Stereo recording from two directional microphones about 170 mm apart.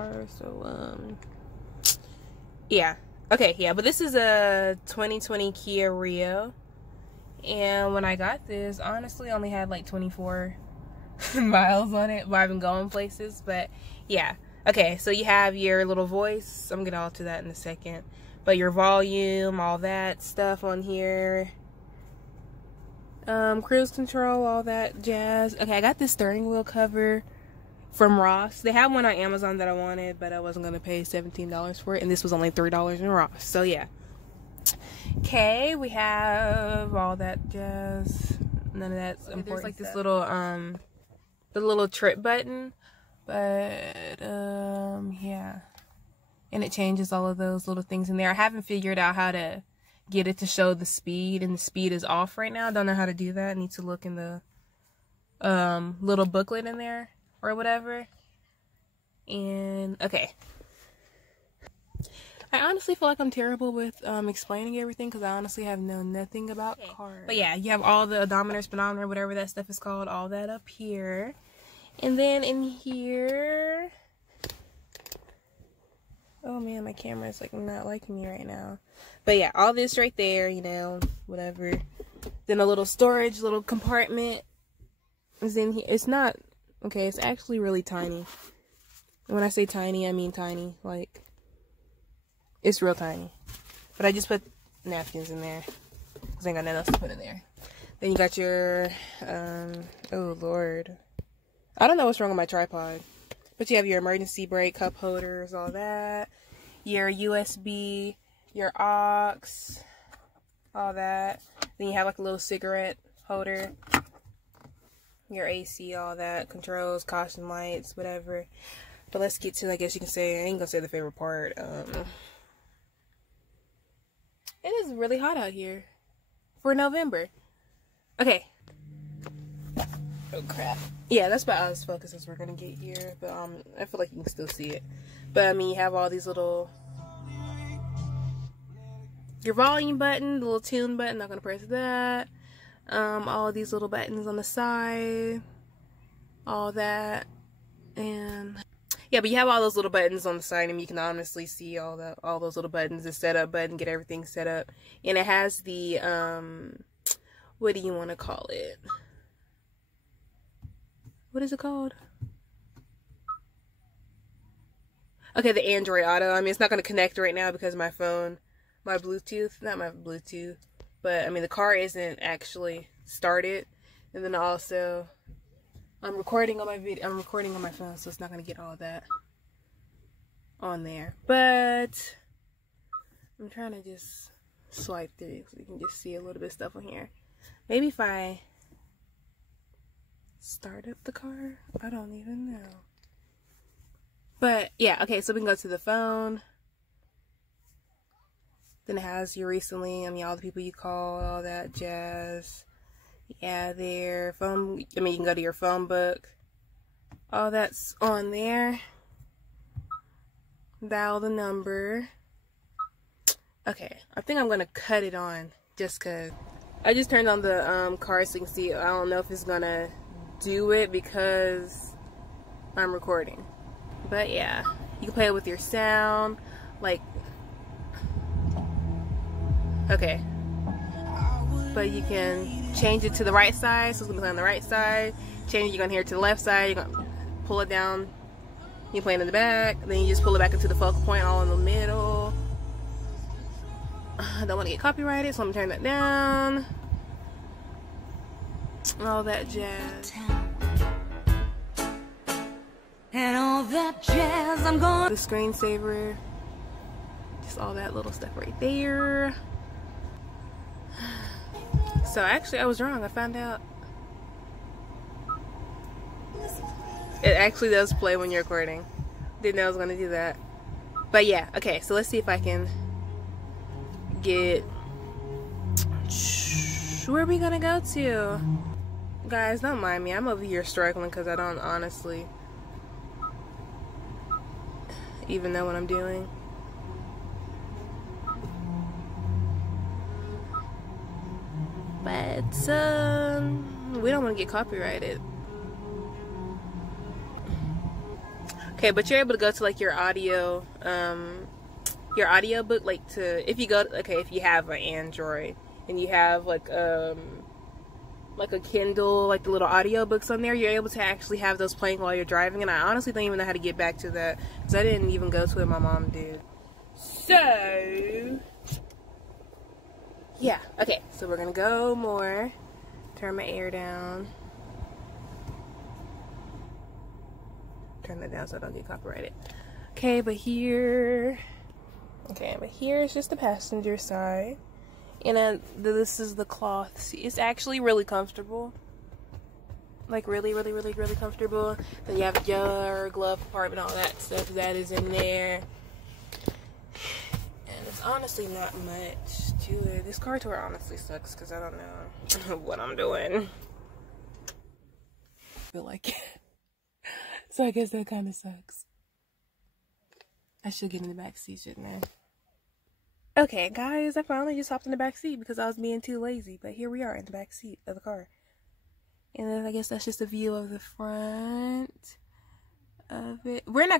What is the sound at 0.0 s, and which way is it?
Speech, 30° left (ahead or behind).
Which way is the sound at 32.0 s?
60° left (ahead or behind).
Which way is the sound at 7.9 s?
5° left (ahead or behind).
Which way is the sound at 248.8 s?
10° left (ahead or behind).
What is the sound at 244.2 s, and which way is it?
Speech, centre (ahead or behind).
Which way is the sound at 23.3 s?
10° left (ahead or behind).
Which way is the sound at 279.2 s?
Centre (ahead or behind).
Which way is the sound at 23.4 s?
10° left (ahead or behind).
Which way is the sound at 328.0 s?
10° left (ahead or behind).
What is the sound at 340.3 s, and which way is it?
Speech, 15° left (ahead or behind).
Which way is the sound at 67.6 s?
45° left (ahead or behind).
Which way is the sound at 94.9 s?
25° right (ahead or behind).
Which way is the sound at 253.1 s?
Centre (ahead or behind).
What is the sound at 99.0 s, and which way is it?
Speech, 5° left (ahead or behind).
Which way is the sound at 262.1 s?
Centre (ahead or behind).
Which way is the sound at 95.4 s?
5° right (ahead or behind).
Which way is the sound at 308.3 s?
25° left (ahead or behind).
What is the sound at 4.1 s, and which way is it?
Speech, 15° left (ahead or behind).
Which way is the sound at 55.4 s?
5° right (ahead or behind).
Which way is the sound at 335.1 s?
30° right (ahead or behind).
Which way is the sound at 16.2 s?
10° right (ahead or behind).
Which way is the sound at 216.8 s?
30° left (ahead or behind).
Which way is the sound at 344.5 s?
30° left (ahead or behind).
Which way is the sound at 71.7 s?
25° left (ahead or behind).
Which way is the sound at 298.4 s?
Centre (ahead or behind).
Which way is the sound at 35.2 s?
15° left (ahead or behind).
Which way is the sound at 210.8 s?
Centre (ahead or behind).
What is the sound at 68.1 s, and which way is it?
Speech, 20° left (ahead or behind).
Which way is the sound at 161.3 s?
5° left (ahead or behind).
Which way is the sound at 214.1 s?
15° left (ahead or behind).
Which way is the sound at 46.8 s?
Centre (ahead or behind).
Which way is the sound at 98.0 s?
25° left (ahead or behind).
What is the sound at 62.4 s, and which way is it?
Speech, 25° left (ahead or behind).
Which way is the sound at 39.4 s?
15° left (ahead or behind).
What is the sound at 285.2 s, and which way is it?
Speech, centre (ahead or behind).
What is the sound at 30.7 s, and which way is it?
Speech, 45° left (ahead or behind).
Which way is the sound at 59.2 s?
10° left (ahead or behind).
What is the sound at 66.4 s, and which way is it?
Speech, 25° left (ahead or behind).